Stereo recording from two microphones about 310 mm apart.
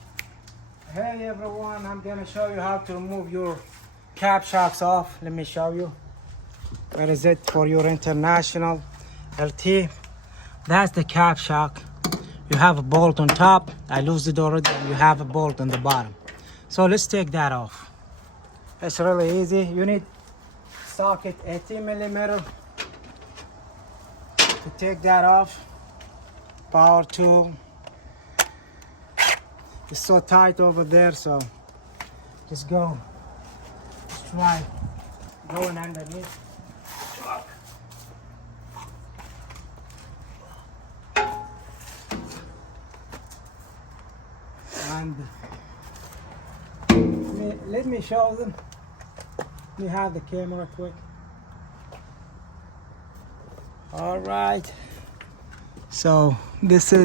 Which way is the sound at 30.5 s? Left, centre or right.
Right.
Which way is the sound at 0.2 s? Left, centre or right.
Right.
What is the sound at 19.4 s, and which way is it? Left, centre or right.
Speech, right.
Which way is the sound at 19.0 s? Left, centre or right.
Centre.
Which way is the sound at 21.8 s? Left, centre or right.
Centre.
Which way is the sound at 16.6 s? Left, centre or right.
Centre.